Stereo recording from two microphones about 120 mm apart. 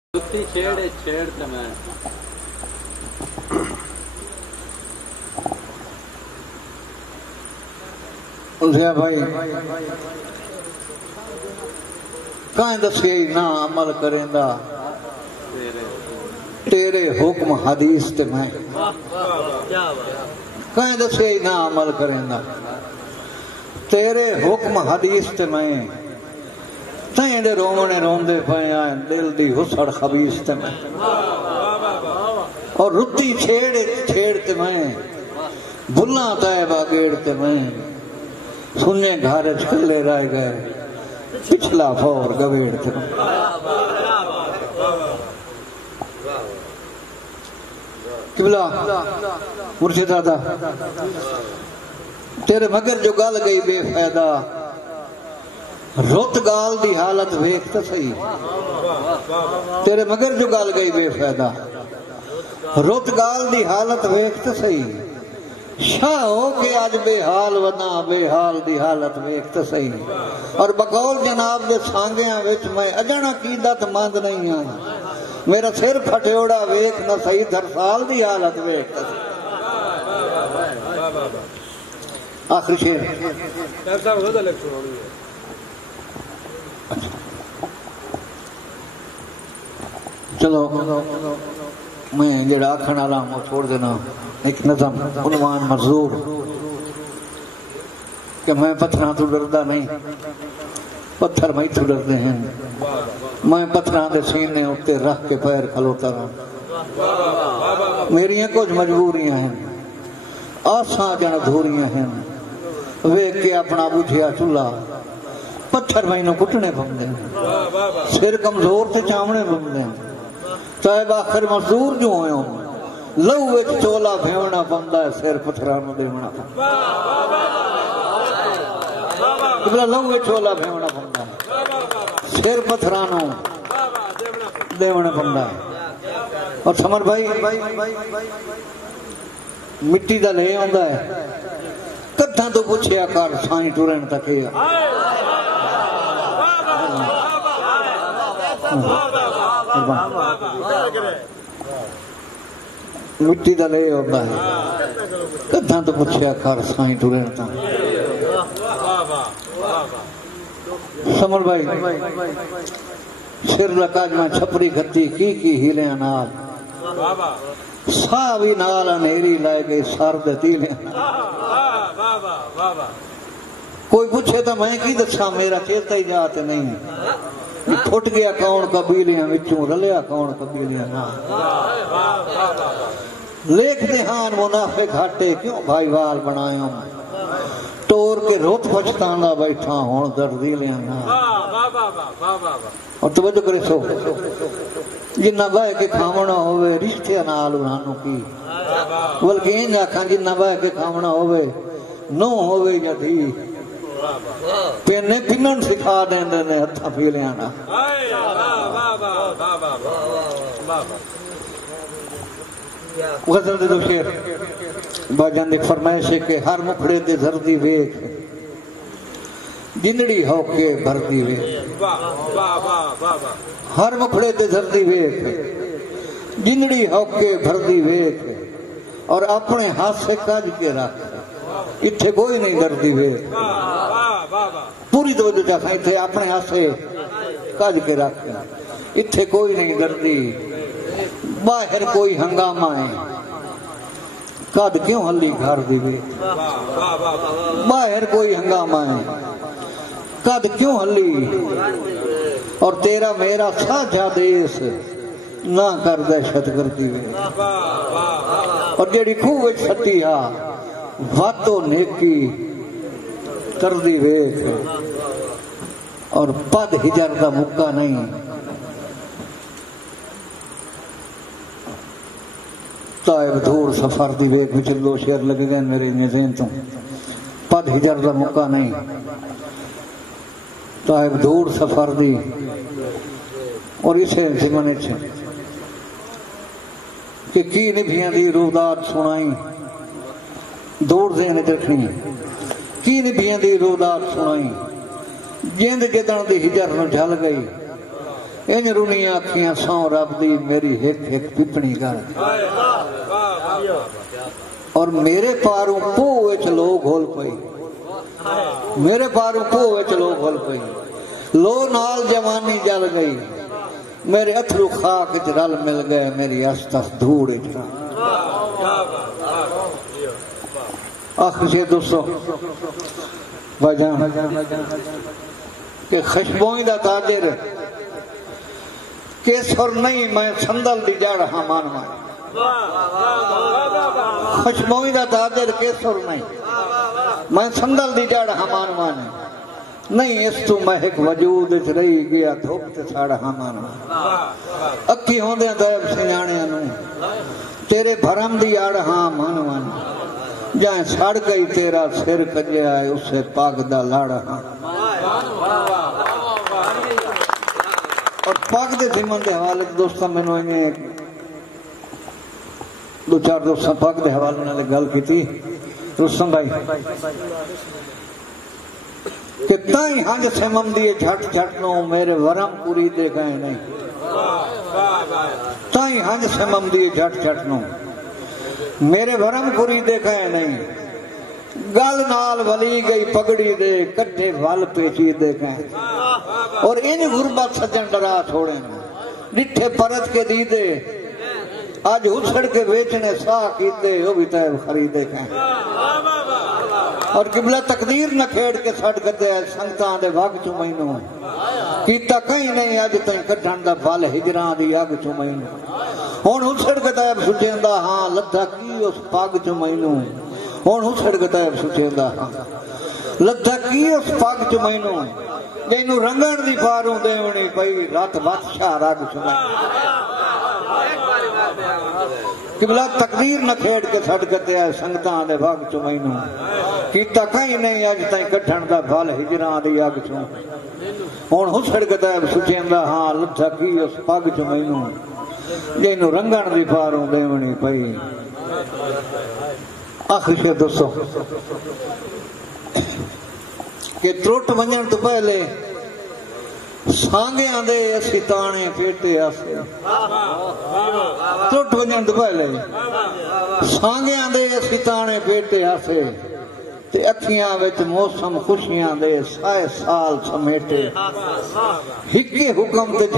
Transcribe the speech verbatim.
छेड़ छेड़ તમે उसे भाई कहीं दसे ना अमल करेंदा तेरे हुक्म हदीस ते मैं कहीं दसे ना अमल करेंदा तेरे हुक्म हदीस ते मैं तैं दे रोवने रोंदे पे आए दिल दी हुसड़ खबीस ते मैं और रुती छेड़ छेड़ ते मैं बुला तैबा गेड़ ते मैं सुने घर चले रह गए पिछला फोर गवेड़ थे किबला मुर्शिद दादा तेरे मगर जो गल गई बेफायदा रुत गाल दी हालत वेख तो सही तेरे मगर जो गल गई बेफायदा रुत गाल दी हालत वेख तो सही शाह हो के आज बेहाल वना बेहाल दी हालत वेख तो सही और बकौल जनाब दे सांगिया विच मैं अजण अकीदत मंद नहीं हाँ मेरा सिर फटेड़ा वेख न सही दरसाल दी हालत वेख तो सही आखिरी शेर चलो मैं जेड़ा आखण वाला हूं छोड़ देना एक नज़म उन्वान मजूर कि मैं पत्थर तो डरदा नहीं पत्थर मैं तो डरते हैं मैं पत्थर के सीने उत्ते रख के पैर खलोता रहा मेरिया कुछ मजबूरियां हैं आसा जन अधूरियां हैं वेख के अपना बुझिया चूल्हा पत्थर मैनू कुटने पौंदे सिर कमजोर ते चावने पौंदे साहिब आखिर मजदूर जो हो लहू विच चोला फेवना पौंदा है सिर पत्थरां नूं देवना पौंदा लहू विच चोला फेवना पौंदा सिर पत्थरां नूं देवना पौंदा और समर भाई मिट्टी दा ले आंदा है कद्दां तो पुछया कर साईं टुरन तक मिट्टी दा ले आंदा है कद्दां तो पुछया कर साईं टुरन तक समर भाई सिर लकाज में छपरी खत्ती की की हीले नाल साह भी नाल अनेरी लाई गई सर दे तीले कोई पूछे तो मैं की दसा मेरा चेता ही जात नहीं फुट गया कौन कबीलियां विचों रलिया कौन कबीलियां ना लेखते हान मुनाफे घाटे क्यों भाईवाल बनायो टोर के रोत पछताना बैठा हों दर्दी लिया और तवज्जो करे सो जिन्ना बह के खावना होवे रिश्ते नाल उन्हां की बल्कि इंज आखां जिन्ना बह के खावना होवे नो होवे या धी पेने पिनन सिखा देंदे ने हत्था पीलियां ना गजल दे दो शेर बाजान दी फरमाइश है कि हर मुखड़े ते जर्दी वेख जिंदड़ी होके भरदी वेख हर मुखड़े ते जर्दी वेख जिंदड़ी होके भरदी वेख और अपने हाथ से काज के रख इत्थे कोई नहीं डरदी वेख पूरी तवज्जो चाखा इत्थे अपने हाथ से काज के रख इत्थे कोई नहीं डरदी बाहर कोई हंगामा है कद क्यों हली घर देवे बाहर कोई हंगामा है कद क्यों हली और तेरा मेरा साझा देश ना कर दहशत गर्दी वे और जेड़ी खूह सती आ वातो नेकी कर दी वेख और पद हिजर का मुक्का नहीं तायब धूर सफर दी वेख में दो शेर लगे गए मेरे ज़हन तो पद हिजर का मुक्का नहीं तायब धूर सफर दी और इसे जिमने कि की निभियां दी रूदात सुनाई दूर ज़हन रखनी की निभियां दी रूदात सुनाई जिंद जिदन दी हिजर न झल गई इन रुनिया अखियां सौ रब दी मेरी हिक हिक पिपणी कर और मेरे पारों पोह विच लो घोल पई मेरे पारों पोह विच लो घोल पई लो नाल जवानी जल गई मेरे अथरू खाक च रल मिल गए मेरी अस्तस धूड़ आखिर से दोस्तों भाईजान के खुशबोई दा ताजिर केसर नहीं मैं संदल दी जड़ हाँ मान मान खुशबोई दा ताजिर केसर नहीं मैं संदल दी जड़ हाँ मान मान नहीं इस तू महक वजूद च रही गया धुप ते साड़ा हाँ मान मान अखी होंदे दैब सियाणे नू तेरे भरम दी आड़ हाँ मान मान जाए सड़ गई तेरा सिर कजे आए उससे पग दा लाड़ हाँ और पग दे सिमन दे हवाले दोस्तों मैनू इन्हें दो चार दोस्तों पग दे हवाले नाल गल की रुस्तम भाई कि ताई हंज सिमन दी झट झट नो मेरे वरम पूरी दे गए नहीं ताई हंज सिमन दी झट झट नो मेरे भरम खुरी देखा है नहीं गल नाल वली गई पगड़ी दे कट्ठे वल पेची देखा है और इन गुरबत सज्जन डरा छोड़े डिठे परत के दी दे आज उछड़ के बेचने साह कीते वो भी तैब खरीदे हैं और किबला तकदीर न खेड़ के सड़ करते संगतां दे वग चो मैनू कीता कहीं नहीं अज तई कढण दा फल हिजरां दी अग चो मैनू हुण उछड़ के तैब सुचेंदा हाँ लद्दा की उस पग चो मैनू हुण उछड़ के तैब सुचेंदा हाँ लद्दा की उस पग चो मैनू जैनू रंगण दी फारूं देवणी पई रात बादशाह रग चो किबला तकदीर न खेड़ के सड़ करते संगतां दे वग चो मैनू कीता कहीं नहीं अज तई कढण दा फल हिजरां दी अग चो हुण हुसड़ के तैब सुचेंदा हाँ लद्दा की उस पग चो मैनू जैनू रंगण दी फारूं देवणी पई आखिर से दोस्तों कि त्रुट वंजण तो पहले सांगियां दे असी ताने पेटे आसे त्रुट वंजण तो पहले सांगियां दे असी ताने पेटे आसे ते अखियां विच मौसम खुशियां दे साए साल समेटे हिके हुक्म ते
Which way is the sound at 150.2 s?
45° left (ahead or behind).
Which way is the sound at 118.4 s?
30° right (ahead or behind).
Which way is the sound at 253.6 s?
30° right (ahead or behind).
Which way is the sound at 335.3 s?
30° left (ahead or behind).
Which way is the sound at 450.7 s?
55° left (ahead or behind).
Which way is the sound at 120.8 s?
30° right (ahead or behind).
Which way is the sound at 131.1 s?
45° left (ahead or behind).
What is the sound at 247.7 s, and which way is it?
A man's voice, 30° right (ahead or behind).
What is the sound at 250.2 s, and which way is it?
A man's voice, 30° right (ahead or behind).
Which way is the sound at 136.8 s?
30° right (ahead or behind).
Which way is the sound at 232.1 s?
30° right (ahead or behind).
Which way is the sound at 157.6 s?
45° left (ahead or behind).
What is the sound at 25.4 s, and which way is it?
A man's voice, 35° right (ahead or behind).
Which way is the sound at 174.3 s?
30° right (ahead or behind).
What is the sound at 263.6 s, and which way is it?
A man's voice, 30° right (ahead or behind).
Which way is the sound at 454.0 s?
30° left (ahead or behind).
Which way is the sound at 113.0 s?
30° right (ahead or behind).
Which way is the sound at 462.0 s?
30° right (ahead or behind).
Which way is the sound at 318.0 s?
50° left (ahead or behind).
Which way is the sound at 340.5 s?
30° right (ahead or behind).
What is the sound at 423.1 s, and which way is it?
A man's voice, 30° left (ahead or behind).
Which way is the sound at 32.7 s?
25° right (ahead or behind).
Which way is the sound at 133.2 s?
40° left (ahead or behind).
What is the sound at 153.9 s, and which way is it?
A man's voice, 30° right (ahead or behind).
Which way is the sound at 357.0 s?
35° left (ahead or behind).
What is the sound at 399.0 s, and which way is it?
A man's voice, 30° right (ahead or behind).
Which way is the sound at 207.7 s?
50° left (ahead or behind).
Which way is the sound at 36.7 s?
35° right (ahead or behind).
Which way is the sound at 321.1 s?
30° right (ahead or behind).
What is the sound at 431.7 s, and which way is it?
A man's voice, 30° right (ahead or behind).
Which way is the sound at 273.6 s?
30° right (ahead or behind).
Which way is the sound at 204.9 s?
30° right (ahead or behind).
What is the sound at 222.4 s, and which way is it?
Speech, 55° left (ahead or behind).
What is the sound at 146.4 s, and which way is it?
Chatter, 50° left (ahead or behind).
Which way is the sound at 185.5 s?
30° right (ahead or behind).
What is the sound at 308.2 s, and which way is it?
Speech, 50° left (ahead or behind).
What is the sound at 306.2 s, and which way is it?
A man's voice, 30° right (ahead or behind).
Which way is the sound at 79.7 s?
50° left (ahead or behind).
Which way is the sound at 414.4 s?
30° right (ahead or behind).